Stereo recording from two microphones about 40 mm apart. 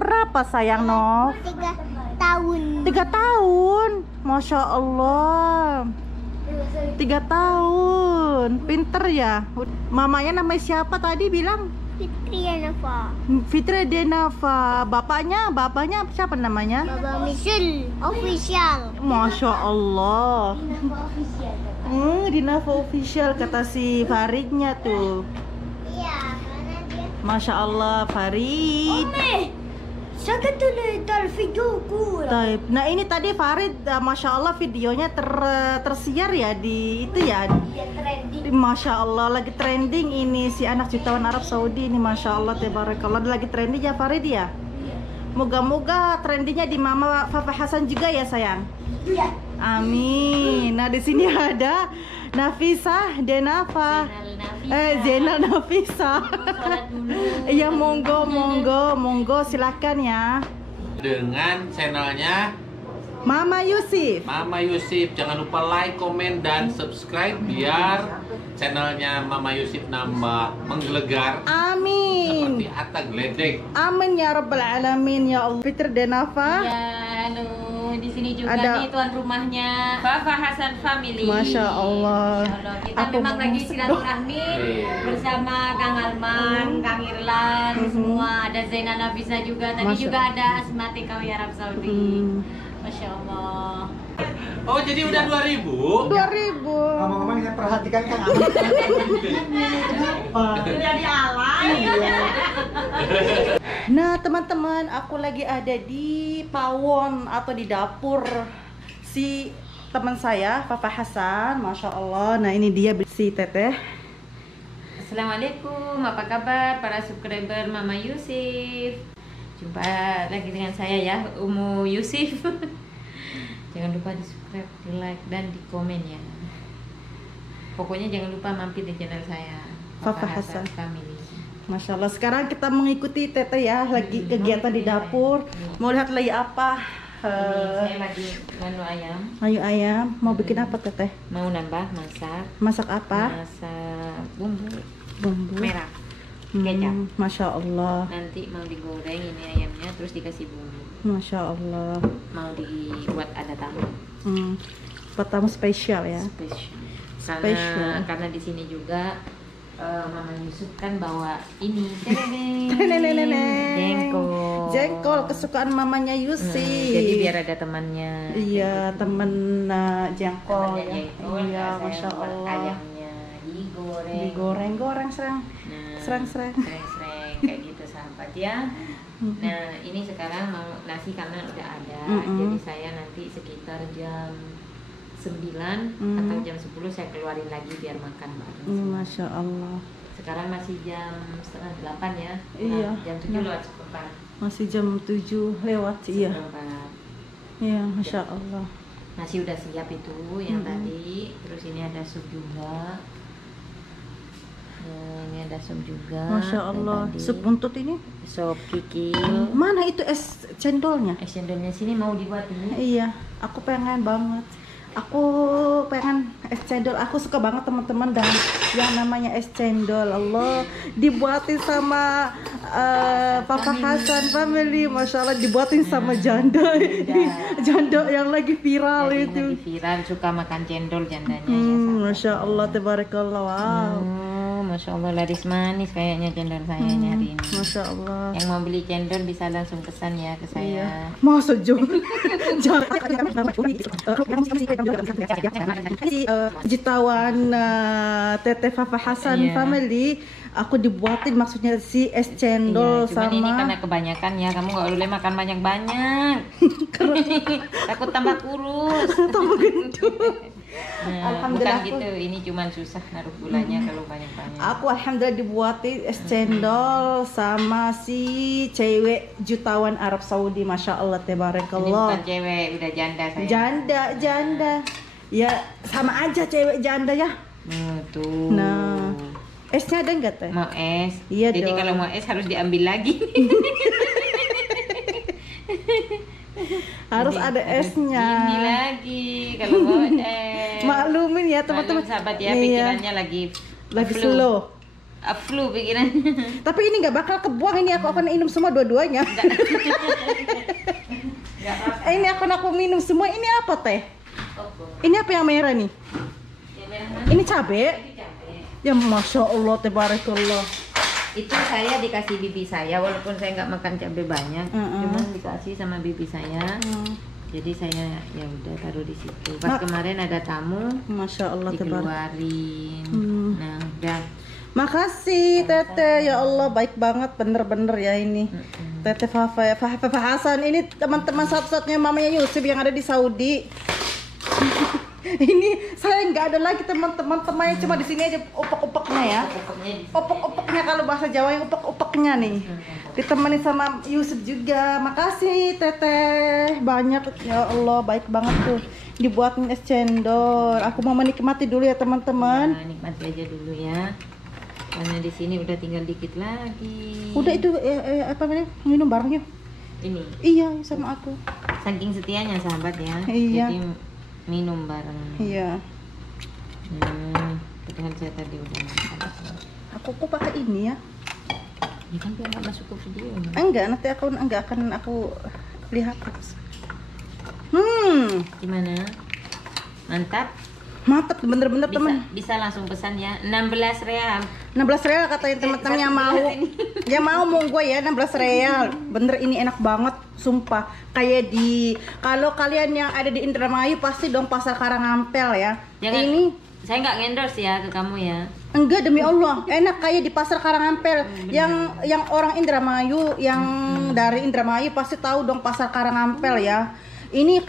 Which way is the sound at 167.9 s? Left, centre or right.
Right.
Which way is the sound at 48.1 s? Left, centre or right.
Right.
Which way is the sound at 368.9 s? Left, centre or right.
Centre.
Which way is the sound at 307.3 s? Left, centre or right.
Right.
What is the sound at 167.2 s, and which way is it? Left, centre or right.
A woman's voice, right.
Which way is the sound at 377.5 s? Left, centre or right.
Centre.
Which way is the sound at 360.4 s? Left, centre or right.
Centre.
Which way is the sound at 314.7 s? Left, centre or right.
Centre.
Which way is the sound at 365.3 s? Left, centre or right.
Centre.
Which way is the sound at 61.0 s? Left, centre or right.
Centre.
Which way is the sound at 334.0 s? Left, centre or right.
Right.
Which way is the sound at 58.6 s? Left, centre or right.
Right.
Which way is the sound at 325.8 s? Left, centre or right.
Centre.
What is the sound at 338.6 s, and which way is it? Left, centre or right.
Speech, right.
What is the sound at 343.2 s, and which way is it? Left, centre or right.
Dishes, right.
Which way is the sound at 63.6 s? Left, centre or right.
Right.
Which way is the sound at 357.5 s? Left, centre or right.
Centre.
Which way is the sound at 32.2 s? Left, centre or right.
Right.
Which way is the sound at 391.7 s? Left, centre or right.
Left.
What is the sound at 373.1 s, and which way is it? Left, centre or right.
Cutlery, centre.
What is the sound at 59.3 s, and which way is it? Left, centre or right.
A woman's voice, right.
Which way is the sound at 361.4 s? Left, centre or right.
Right.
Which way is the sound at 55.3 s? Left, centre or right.
Right.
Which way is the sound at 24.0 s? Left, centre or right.
Right.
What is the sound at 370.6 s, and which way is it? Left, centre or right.
A woman's voice, centre.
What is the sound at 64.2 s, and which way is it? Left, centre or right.
Speech, centre.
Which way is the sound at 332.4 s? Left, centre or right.
Centre.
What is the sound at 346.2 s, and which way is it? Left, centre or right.
Child singing, right.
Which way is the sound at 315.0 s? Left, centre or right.
Right.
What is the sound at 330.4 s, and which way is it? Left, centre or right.
A woman's voice, centre.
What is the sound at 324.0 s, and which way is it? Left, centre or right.
Speech, centre.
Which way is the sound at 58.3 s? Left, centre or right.
Right.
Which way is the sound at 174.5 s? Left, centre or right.
Right.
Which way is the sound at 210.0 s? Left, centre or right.
Right.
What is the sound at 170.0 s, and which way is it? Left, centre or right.
Speech, right.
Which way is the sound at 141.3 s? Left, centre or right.
Centre.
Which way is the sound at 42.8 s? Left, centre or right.
Right.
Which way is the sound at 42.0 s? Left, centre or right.
Right.